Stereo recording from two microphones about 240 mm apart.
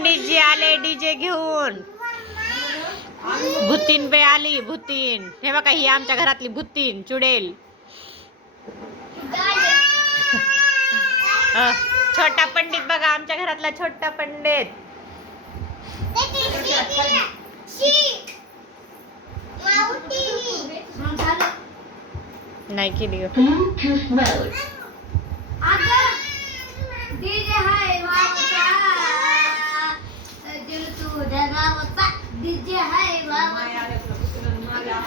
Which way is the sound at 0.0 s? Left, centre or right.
Centre.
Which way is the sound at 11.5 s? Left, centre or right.
Centre.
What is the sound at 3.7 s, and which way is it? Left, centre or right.
A woman's voice, centre.